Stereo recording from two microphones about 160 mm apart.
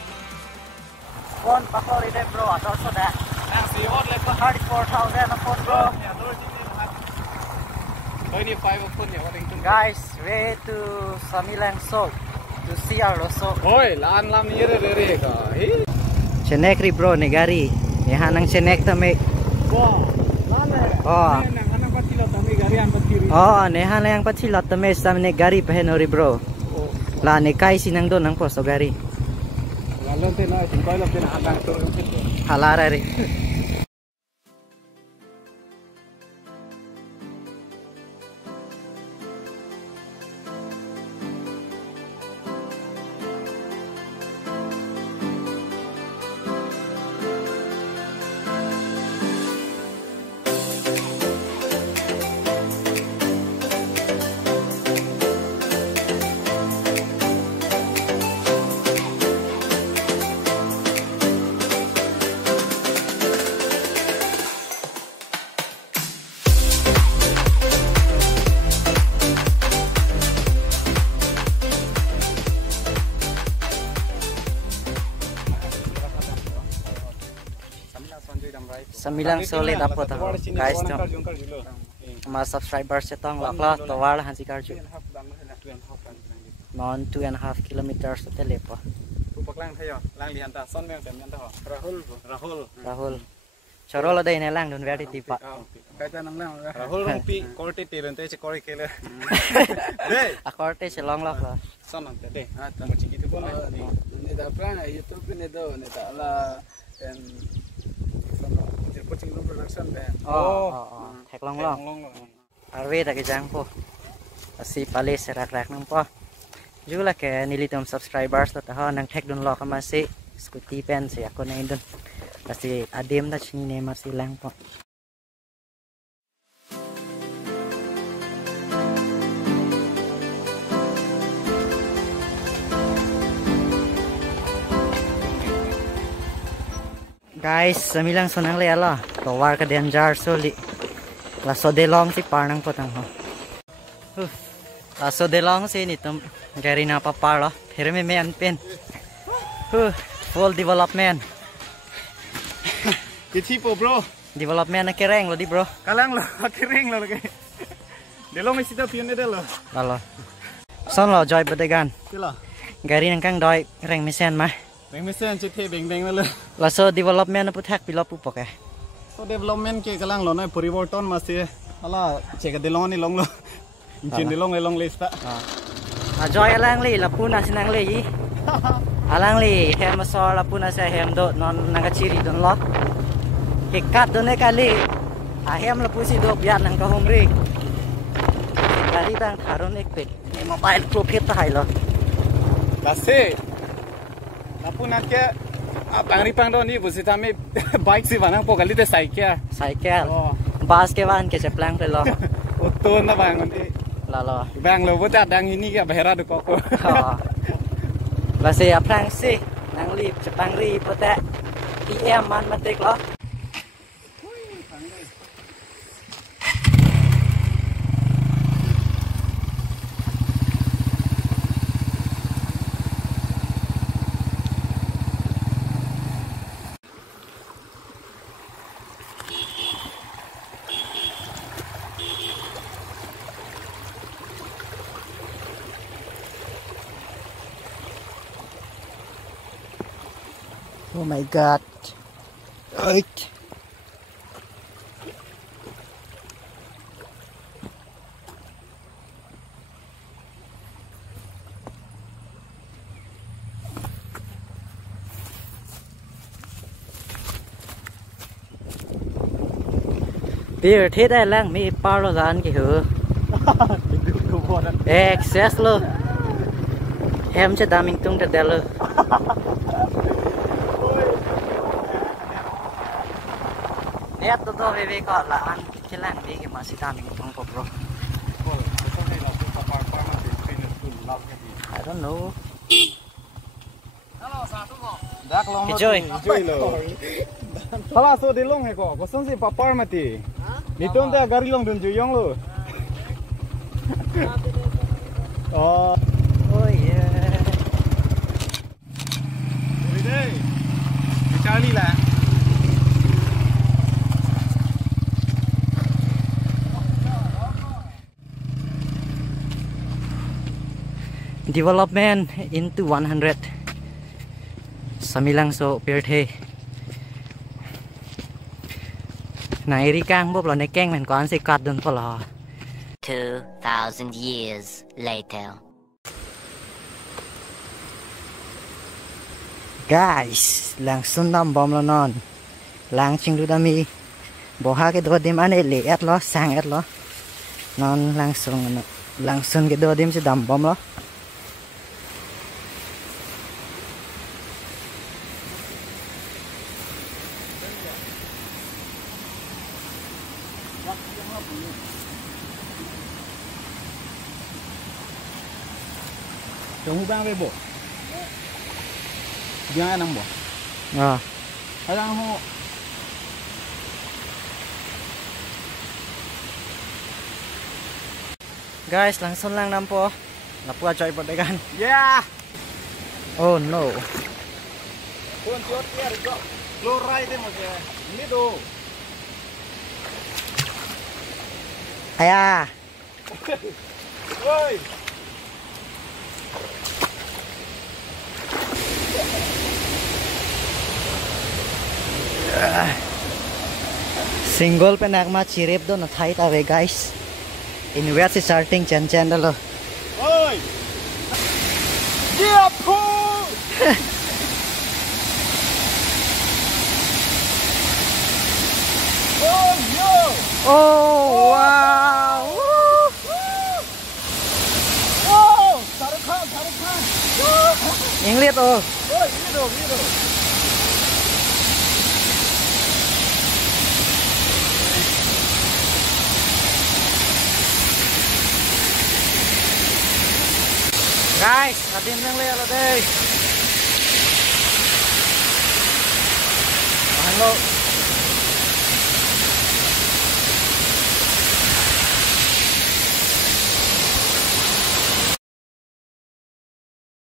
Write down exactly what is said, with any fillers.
One pastor in bro, also that. thirty-four thousand phone bro. Guys, way to Samilang Sok to see our Sok. Oi, lan lam ni re re ka. Chenek ri bro negari. Yahan ang chenek tamik. Wow. Oh. Oh, nehan yang pachilot tamik sa negari pahenori bro. La nekai sinang don ang poso gari. Halara rin. Samilang solid apa tuh guys tuh mas subscriber setong laklah tawar hansi karju non two and a half kilometers te lepa upaklang thayo lang lian ta son meng tem yan ta Rahul Rahul Rahul charol dai ne lang don very tipa kaita nang lang Rahul pi korte tiren te che kori kele de a korte che long lak la son nang te de ha ta mo chiki tu bon ne da plan youtube ne do ne ta la en Pocing lu production band. Oh, oh, thek long long. Arwe ta ke jang po. Asi pale serak rak nang po. Jula ke nilitom subscribers ta ha nang thek dun lo ka masi scooty pen si ako na indon. Kasi adem ta chini ne masi lang po. Guys, Samilang sonang le ala, tawar ka danger soli. Laso de long si parnang potang ho. Laso de long si nitum gari na papar lo. Pero me me anpen. Full development. Kecipo bro. Development na kereng lo di bro. Kalang lo, kereng lo lagi. Delong isi ta pion de lo. Lalo. Son lo joy badegan. Kilo. Gari nang kang doi reng mesen mah. Beng mesen cete beng beng le. Laso development na puthak pilop upok eh. So development ke kalang lo na poriborton masih ala cek delong ni long lo. Incin delong long lista. Ah. Joy alang li lapuna sinang li. Alang li hem so lapuna sa hem do non nangachiri don lo. Kekat don e kali. Ah hem lapusi do biar nang ka homri. Kali bang tharon ekpek. Ni mobile clock ta hai lo. Lase Napuna ke pangri pang do ni busi tami bike si banang pokali te cycle cycle oh bus ke van ke cheplang pe lo utton na bang ni la lo bang lo buta dang ini ke bahera do ko ha la se aplang si nang lip chepang ri pote P M man matek lo Oh my god, Right. Bây thế đây là mi bao lâu rồi cái hử excess luôn em sẽ đam mình tung được luôn nét tôi tôi về còn là ăn cái làng đi cái mà sẽ đam mình tung cột rồi I don't know cái chơi chơi rồi Kalau so di long heko, kosong si papar mati. Itu ente gari long dan juyong lo. Oh, oh yeah. Ini, cari lah. Development into one hundred. Samilang so pirte. Này đi cang bốp là này keng mình có ăn sẽ cắt đơn phở lò. Two thousand years later. Guys, lang sundam bom lo non, lang chinh lu dami, bỏ hai cái đồ đêm ăn ấy lệ ét lo, sang ét lo, non lang sung, lang sun cái đồ đêm sẽ đầm bom lo. Kamu bang bebo, jangan nang bo. Ah, ada ho. Guys, langsung lang nampo, napua coy perdegan. Yeah. Oh no. Pun tiot tiar jo, lorai deh macam ini do. Ayah. Oi. Single pe nagma chirip do na thai ta ve guys. In where is starting chan chan dalo. Oi. Yeah po. Oh yo. Oh wow. Oh, taruh kan, taruh kan. English oh. Oh, ini do, ini do. Guys, atin lang lihat deh. Halo.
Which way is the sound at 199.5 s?
5° left (ahead or behind).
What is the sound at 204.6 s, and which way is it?
Speech, 90° left.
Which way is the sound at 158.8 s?
20° right (ahead or behind).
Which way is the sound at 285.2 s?
35° left (ahead or behind).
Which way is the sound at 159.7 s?
Centre (ahead or behind).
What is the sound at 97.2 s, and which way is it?
Speech, 40° left (ahead or behind).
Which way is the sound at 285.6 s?
10° left (ahead or behind).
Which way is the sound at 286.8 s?
50° right (ahead or behind).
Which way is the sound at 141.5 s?
10° left (ahead or behind).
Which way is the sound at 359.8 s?
20° left (ahead or behind).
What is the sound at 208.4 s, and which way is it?
Speech, centre (ahead or behind).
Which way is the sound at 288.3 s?
55° left (ahead or behind).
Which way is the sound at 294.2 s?
60° left (ahead or behind).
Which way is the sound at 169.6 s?
35° left (ahead or behind).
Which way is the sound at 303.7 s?
10° right (ahead or behind).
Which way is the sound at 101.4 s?
15° right (ahead or behind).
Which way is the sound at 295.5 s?
90° left.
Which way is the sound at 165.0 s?
35° left (ahead or behind).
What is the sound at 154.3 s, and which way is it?
Speech, centre (ahead or behind).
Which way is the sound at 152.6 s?
55° left (ahead or behind).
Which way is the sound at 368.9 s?
Centre (ahead or behind).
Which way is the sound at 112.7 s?
Centre (ahead or behind).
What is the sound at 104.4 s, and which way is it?
Speech, 60° left (ahead or behind).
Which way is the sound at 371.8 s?
15° left (ahead or behind).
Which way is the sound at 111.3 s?
10° right (ahead or behind).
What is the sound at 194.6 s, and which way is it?
Speech, 60° left (ahead or behind).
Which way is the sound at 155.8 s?
15° left (ahead or behind).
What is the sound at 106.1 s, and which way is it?
Speech, 40° left (ahead or behind).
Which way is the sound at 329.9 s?
10° left (ahead or behind).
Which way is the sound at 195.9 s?
90° left.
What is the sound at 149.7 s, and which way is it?
Speech, centre (ahead or behind).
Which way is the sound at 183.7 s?
15° left (ahead or behind).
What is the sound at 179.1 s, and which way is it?
Speech, 10° left (ahead or behind).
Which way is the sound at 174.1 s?
10° left (ahead or behind).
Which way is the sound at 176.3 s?
5° left (ahead or behind).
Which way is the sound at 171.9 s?
45° left (ahead or behind).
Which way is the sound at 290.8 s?
40° left (ahead or behind).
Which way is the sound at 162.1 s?
30° left (ahead or behind).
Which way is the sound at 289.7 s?
70° left (ahead or behind).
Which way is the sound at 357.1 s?
55° right (ahead or behind).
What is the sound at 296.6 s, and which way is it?
Vehicle, centre (ahead or behind).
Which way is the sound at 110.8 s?
20° right (ahead or behind).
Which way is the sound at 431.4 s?
Centre (ahead or behind).